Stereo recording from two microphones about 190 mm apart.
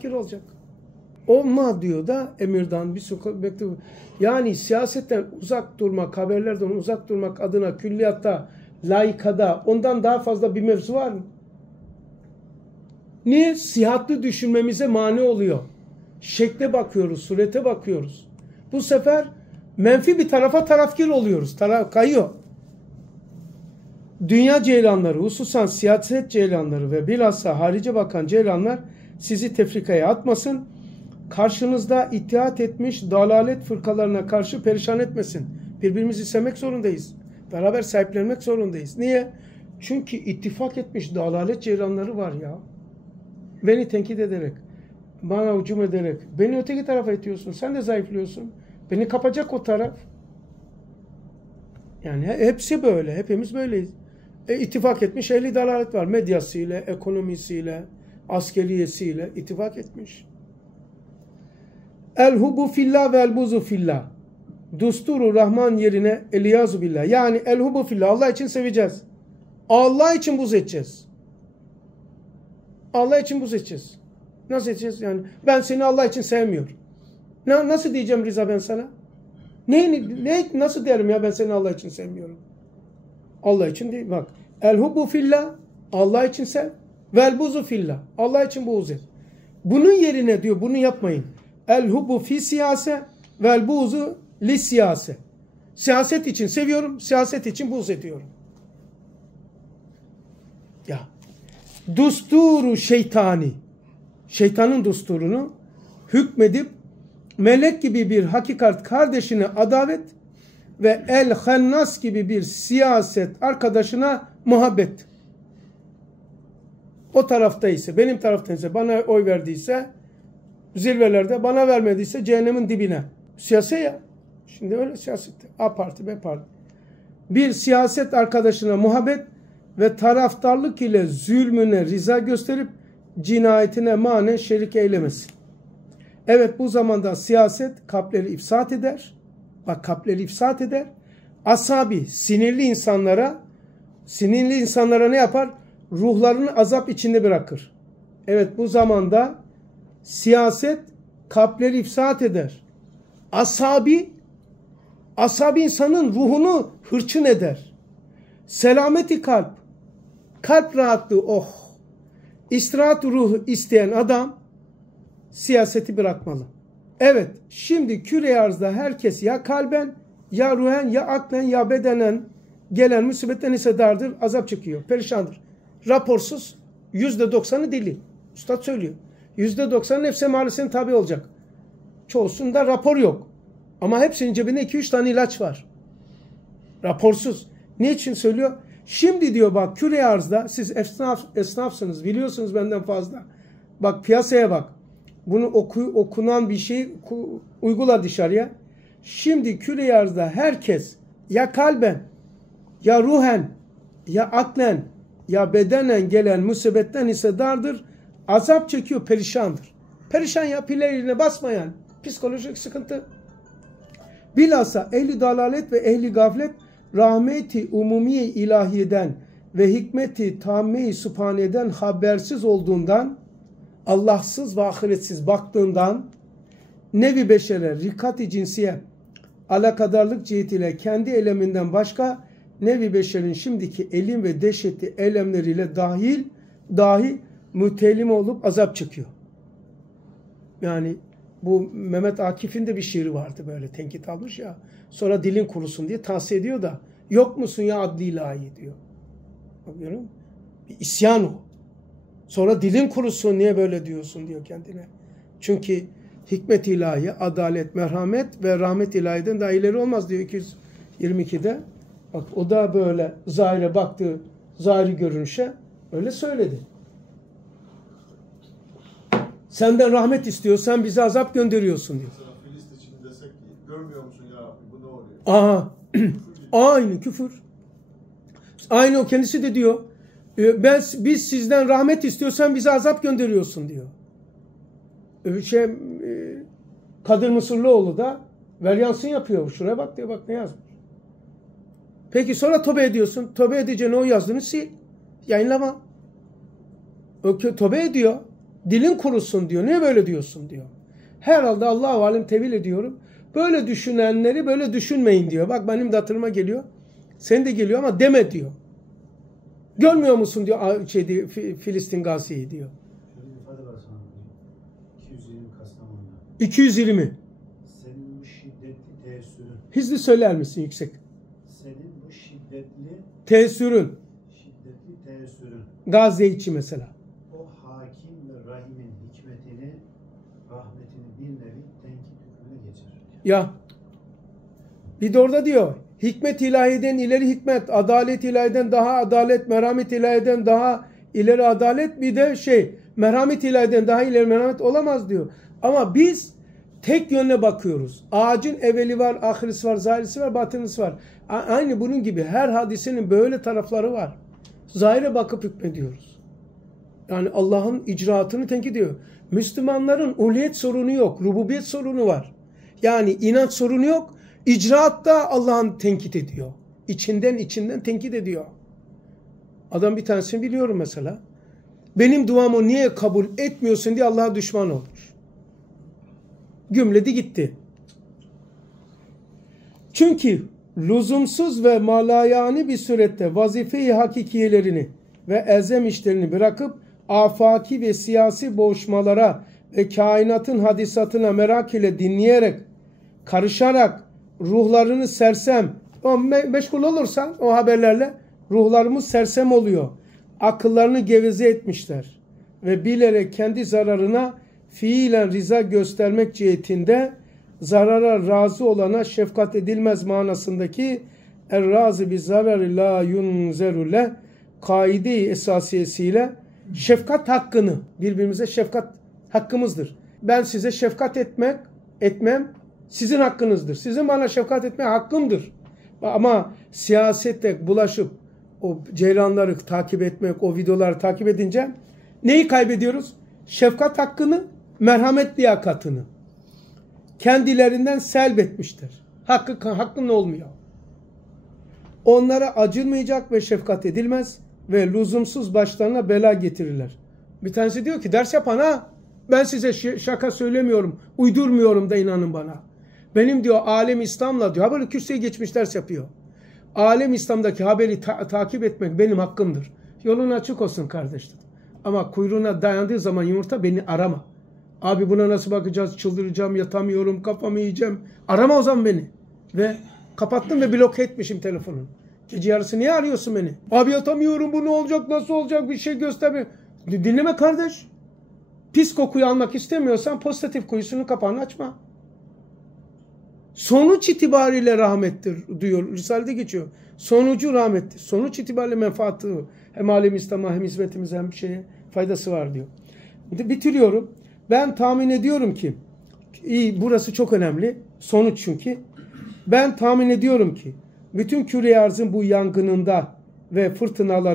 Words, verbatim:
olacak. Olma diyor da emirdan bir sokak mektubu. Yani siyasetten uzak durmak, haberlerden uzak durmak adına külliyatta, laikada ondan daha fazla bir mevzu var mı? Niye? Sihatli düşünmemize mani oluyor. Şekle bakıyoruz, surete bakıyoruz. Bu sefer menfi bir tarafa tarafgir oluyoruz. Taraf kayıyor. Dünya ceylanları, hususan siyaset ceylanları ve bilhassa harice bakan ceylanlar sizi tefrikaya atmasın. Karşınızda ittihat etmiş dalalet fırkalarına karşı perişan etmesin. Birbirimizi sevmek zorundayız. Beraber sahiplenmek zorundayız. Niye? Çünkü ittifak etmiş dalalet ceylanları var ya. Beni tenkit ederek, bana hücum ederek, beni öteki tarafa itiyorsun. Sen de zayıflıyorsun. Beni kapacak o taraf. Yani hepsi böyle. Hepimiz böyleyiz. E, ittifak etmiş ehli dalalet var. Medyasıyla, ekonomisiyle, askeriyesiyle ittifak etmiş. El-hubu fillah ve el-buzu fillah. Dusturu Rahman yerine eliyazu billah. Yani el-hubu fillah. Allah için seveceğiz. Allah için buz edeceğiz. Allah için buz edeceğiz. Nasıl edeceğiz? Yani ben seni Allah için sevmiyorum. Na, nasıl diyeceğim Rıza ben sana? Ne, ne, nasıl derim ya ben seni Allah için sevmiyorum? Allah için değil. Bak. El-hubu fillah. Allah için sev. Vel-buzu fillah. Allah için buğz et. Bunun yerine diyor bunu yapmayın. El-hubu fi siyase vel-buzu li siyase. Siyaset için seviyorum. Siyaset için buğz ediyorum. Ya. Dusturu şeytani. Şeytanın dusturunu hükmedip melek gibi bir hakikat kardeşine adavet ve el-hennas gibi bir siyaset arkadaşına muhabbet. O taraftaysa, benim taraftaysa, bana oy verdiyse zirvelerde, bana vermediyse cehennemin dibine. Siyaset ya. Şimdi öyle siyaset. A parti, B parti. Bir siyaset arkadaşına muhabbet ve taraftarlık ile zulmüne rıza gösterip cinayetine manen şerik eylemesin. Evet, bu zamanda siyaset kalpleri ifsat eder. Bak, kalpleri ifsat eder. Asabi, sinirli insanlara sinirli insanlara ne yapar? Ruhlarını azap içinde bırakır. Evet, bu zamanda siyaset kalpleri ifsat eder. Asabi asabi insanın ruhunu hırçın eder. Selameti kalp, kalp rahatlığı, oh, istirahat ruhu isteyen adam siyaseti bırakmalı. Evet, şimdi küre arzda herkes ya kalben, ya ruhen, ya aklen, ya bedenen gelen musibetten hissedardır, azap çekiyor, perişandır. Raporsuz yüzde doksanı deli. Üstad söylüyor. Yüzde doksanı nefse maalesef tabi olacak. Çoğusunda rapor yok. Ama hepsinin cebinde iki üç tane ilaç var. Raporsuz. Niçin söylüyor? Şimdi diyor bak küre arzda siz esnaf, esnafsınız, biliyorsunuz benden fazla. Bak piyasaya bak. Bunu oku, okunan bir şey uygula dışarıya. Şimdi küre arzda herkes ya kalben, ya ruhen, ya aklen, ya bedenen gelen musibetten hissedardır. Azap çekiyor, perişandır. Perişan ya, pillerine basmayan psikolojik sıkıntı. Bilhassa ehli dalalet ve ehli gaflet rahmeti umumiye ilahiyeden ve hikmeti tamme-i sübhaneden habersiz olduğundan, Allahsız ve ahiretsiz baktığından nevi beşere, rikat-i cinsiye, alakadarlık cihetiyle kendi eleminden başka nevi beşerin şimdiki elim ve dehşetli elemleriyle dahil dahi mütelim olup azap çekiyor. Yani bu Mehmet Akif'in de bir şiiri vardı, böyle tenkit almış ya. Sonra dilin kurusun diye tavsiye ediyor da yok musun ya adli ilahi diyor. Bakıyorum. Bir isyan o. Sonra dilin kurusun niye böyle diyorsun diyor kendine. Çünkü hikmet ilahi, adalet, merhamet ve rahmet ilahiden daha ileri olmaz diyor iki yüz yirmi ikide. Bak o da böyle zahire baktığı zahiri görünüşe öyle söyledi. Senden rahmet istiyor. Sen bize azap gönderiyorsun diyor. Mesela Filist için desek ki görmüyor musun ya Rabbi bu ne oluyor? Aha. Aynı küfür. Aynı o kendisi de diyor. Ben, biz sizden rahmet istiyorsan bize azap gönderiyorsun diyor. Şey, Kadir Mısırlıoğlu da Velyansın yapıyor. Şuraya bak diyor, bak ne yazmış. Peki sonra tövbe ediyorsun. Tövbe edeceğine o yazdığını sil. Yayınlama. O tövbe ediyor. Dilin kurusun diyor. Niye böyle diyorsun diyor. Herhalde Allah-u Alem tevil ediyorum. Böyle düşünenleri böyle düşünmeyin diyor. Bak benim de hatırıma geliyor. Senin de geliyor ama deme diyor. Görmüyor musun diyor şey diyor, Filistin Gazi'yi diyor. iki yüz yirmi. Senin bu şiddetli teessürün. Hızlı söyler misin yüksek? Senin bu şiddetli teessürün. Şiddetli teessürün. Gazze içi mesela. O hakim ve rahimin hikmetini, rahmetini bir nevi tenkit hükmüne geçer. Ya. Bir de orada diyor. Hikmet ilahiden ileri hikmet, adalet ilahiden daha adalet, merhamet ilahiden daha ileri adalet, bir de şey, merhamet ilahiden daha ileri merhamet olamaz diyor. Ama biz tek yönle bakıyoruz. Ağacın evveli var, ahirisi var, zahirisi var, batınisi var. Aynı bunun gibi her hadisenin böyle tarafları var. Zahire bakıp hükmediyoruz. Yani Allah'ın icraatını tenkit ediyor. Müslümanların uliyet sorunu yok, rububiyet sorunu var. Yani inanç sorunu yok. İcraatta Allah'ın tenkit ediyor. İçinden içinden tenkit ediyor. Adam bir tanesini biliyorum mesela. Benim duamı niye kabul etmiyorsun diye Allah'a düşman olmuş. Gümledi gitti. Çünkü lüzumsuz ve malayani bir surette vazife-i hakikiyelerini ve elzem işlerini bırakıp afaki ve siyasi boğuşmalara ve kainatın hadisatına merak ile dinleyerek, karışarak, ruhlarını sersem, o me meşgul olursan o haberlerle ruhlarımız sersem oluyor. Akıllarını geveze etmişler. Ve bilerek kendi zararına fiilen rıza göstermek cihetinde zarara razı olana şefkat edilmez manasındaki er-razı bi zararı la yunzerule kaide-i esasiyesiyle şefkat hakkını, birbirimize şefkat hakkımızdır. Ben size şefkat etmek, etmem sizin hakkınızdır. Sizin bana şefkat etme hakkımdır. Ama siyasette bulaşıp o ceylanları takip etmek, o videoları takip edince neyi kaybediyoruz? Şefkat hakkını, merhamet liyakatını. Kendilerinden selbetmiştir. Hakkı, hakkın olmuyor. Onlara acınmayacak ve şefkat edilmez ve lüzumsuz başlarına bela getirirler. Bir tanesi diyor ki ders yapan ha, ben size şaka söylemiyorum, uydurmuyorum da inanın bana. Benim diyor Alem İslam'la diyor, ha böyle kürsüye geçmiş ders yapıyor. Alem İslam'daki haberi ta takip etmek benim hakkımdır. Yolun açık olsun kardeşler. Ama kuyruğuna dayandığı zaman yumurta beni arama. Abi buna nasıl bakacağız, çıldıracağım, yatamıyorum, kafamı yiyeceğim. Arama o zaman beni. Ve kapattım ve bloke etmişim telefonunu. Gece yarısı niye arıyorsun beni? Abi yatamıyorum, bu ne olacak, nasıl olacak, bir şey gösterme. Dinleme kardeş. Pis kokuyu almak istemiyorsan pozitif kuyusunun kapağını açma. Sonuç itibariyle rahmettir diyor. Risale'de geçiyor. Sonucu rahmettir. Sonuç itibariyle menfaatı. Hem alem İslam'a hem hizmetimize hem bir şeye faydası var diyor. Bitiriyorum. Ben tahmin ediyorum ki iyi, burası çok önemli. Sonuç çünkü. Ben tahmin ediyorum ki bütün küre arzın bu yangınında ve fırtınalar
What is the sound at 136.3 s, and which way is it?
Speech, 15° left (ahead or behind).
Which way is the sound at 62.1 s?
15° left (ahead or behind).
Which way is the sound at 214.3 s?
15° left (ahead or behind).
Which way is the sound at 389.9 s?
10° left (ahead or behind).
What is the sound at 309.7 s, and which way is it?
A man's voice, 5° left (ahead or behind).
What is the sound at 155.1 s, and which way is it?
Speech, 5° left (ahead or behind).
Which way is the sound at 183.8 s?
10° left (ahead or behind).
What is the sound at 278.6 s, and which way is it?
Speech, 5° left (ahead or behind).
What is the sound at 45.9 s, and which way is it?
Speech, 5° left (ahead or behind).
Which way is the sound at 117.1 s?
10° left (ahead or behind).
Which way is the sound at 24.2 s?
10° left (ahead or behind).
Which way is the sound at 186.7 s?
5° left (ahead or behind).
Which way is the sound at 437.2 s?
10° left (ahead or behind).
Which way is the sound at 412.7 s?
10° left (ahead or behind).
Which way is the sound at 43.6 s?
5° left (ahead or behind).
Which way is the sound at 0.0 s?
10° left (ahead or behind).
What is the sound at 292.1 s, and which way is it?
Speech, 10° left (ahead or behind).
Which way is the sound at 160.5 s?
5° left (ahead or behind).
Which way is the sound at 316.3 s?
15° left (ahead or behind).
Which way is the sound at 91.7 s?
10° left (ahead or behind).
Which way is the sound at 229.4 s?
15° left (ahead or behind).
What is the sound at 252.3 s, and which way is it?
A man's voice, centre (ahead or behind).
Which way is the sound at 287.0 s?
10° left (ahead or behind).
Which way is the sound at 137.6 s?
10° left (ahead or behind).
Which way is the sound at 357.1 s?
5° left (ahead or behind).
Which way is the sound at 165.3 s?
10° left (ahead or behind).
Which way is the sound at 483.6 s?
10° left (ahead or behind).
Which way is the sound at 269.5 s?
15° left (ahead or behind).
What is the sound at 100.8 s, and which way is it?
Speech, centre (ahead or behind).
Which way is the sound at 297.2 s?
5° left (ahead or behind).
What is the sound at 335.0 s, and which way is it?
Speech, 5° left (ahead or behind).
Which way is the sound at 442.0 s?
10° left (ahead or behind).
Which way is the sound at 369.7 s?
5° left (ahead or behind).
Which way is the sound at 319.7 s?
15° left (ahead or behind).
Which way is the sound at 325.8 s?
10° left (ahead or behind).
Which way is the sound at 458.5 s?
5° left (ahead or behind).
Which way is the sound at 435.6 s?
10° left (ahead or behind).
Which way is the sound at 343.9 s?
5° left (ahead or behind).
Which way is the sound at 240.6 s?
5° left (ahead or behind).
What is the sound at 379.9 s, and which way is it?
A man's voice, 15° left (ahead or behind).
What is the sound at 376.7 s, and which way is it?
A man's voice, 5° left (ahead or behind).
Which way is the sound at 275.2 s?
10° left (ahead or behind).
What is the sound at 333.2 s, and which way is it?
Speech, 10° left (ahead or behind).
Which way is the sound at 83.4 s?
5° left (ahead or behind).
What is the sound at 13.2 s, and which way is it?
Speech, 10° left (ahead or behind).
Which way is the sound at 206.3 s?
10° left (ahead or behind).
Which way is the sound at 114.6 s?
10° left (ahead or behind).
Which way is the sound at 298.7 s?
5° left (ahead or behind).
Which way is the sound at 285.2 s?
10° left (ahead or behind).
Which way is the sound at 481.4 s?
5° left (ahead or behind).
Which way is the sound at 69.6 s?
5° left (ahead or behind).